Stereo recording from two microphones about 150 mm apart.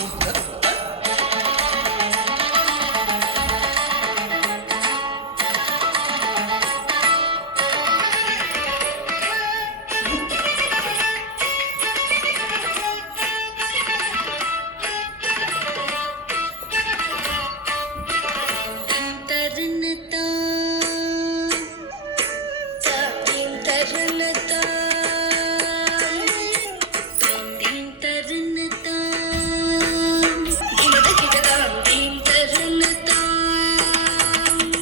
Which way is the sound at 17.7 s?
20° right (ahead or behind).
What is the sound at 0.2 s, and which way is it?
Music, 40° right (ahead or behind).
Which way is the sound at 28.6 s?
40° right (ahead or behind).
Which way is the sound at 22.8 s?
40° right (ahead or behind).